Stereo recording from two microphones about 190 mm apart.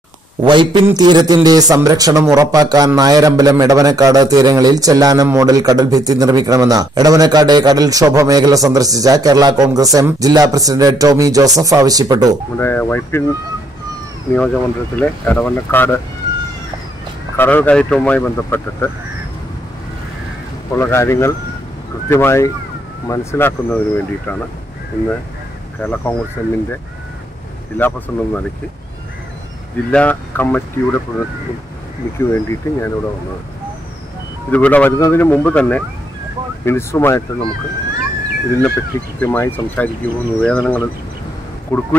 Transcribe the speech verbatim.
വൈപ്പിൻ തീരത്തിന്റെ സംരക്ഷണം ഉറപ്പാക്കാൻ നായരമ്പലം എടവനക്കാട് തീരങ്ങളിൽ ചെല്ലാനം മോഡൽ കടൽഭിത്തി നിർമ്മിക്കണമെന്ന് എടവനക്കാട് കടൽക്ഷോഭ മേഖല സന്ദർശിച്ച കേരള കോൺഗ്രസ് എം ജില്ലാ പ്രസിഡന്റ് ടോമി ജോസഫ് ആവശ്യപ്പെട്ടു. നമ്മുടെ വൈപ്പിൻ നിയോജകമണ്ഡലത്തിലെ എടവനക്കാട് കടൽ കയറ്റവുമായി ബന്ധപ്പെട്ടിട്ട് ഉള്ള കാര്യങ്ങൾ കൃത്യമായി മനസ്സിലാക്കുന്നതിന് വേണ്ടിയിട്ടാണ് ഇന്ന് കേരള കോൺഗ്രസ് എമ്മിന്റെ ജില്ലാ പ്രസിഡന്റ് നിലയ്ക്ക് ജില്ലാ കമ്മിറ്റിയുടെ പ്രതിനിധിക്ക് വേണ്ടിയിട്ട് ഞാനിവിടെ വന്നത്. ഇതിവിടെ വരുന്നതിന് മുമ്പ് തന്നെ മിനിസ്റ്ററുമായിട്ട് നമുക്ക് ഇതിനെപ്പറ്റി കൃത്യമായി സംസാരിക്കുകയും നിവേദനങ്ങൾ കൊടുക്കുകയും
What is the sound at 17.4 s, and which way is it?
Speech, 10° left (ahead or behind).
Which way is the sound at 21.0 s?
15° left (ahead or behind).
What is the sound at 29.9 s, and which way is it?
A man's voice, 10° left (ahead or behind).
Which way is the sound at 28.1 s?
5° left (ahead or behind).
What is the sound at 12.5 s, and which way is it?
Speech, 10° left (ahead or behind).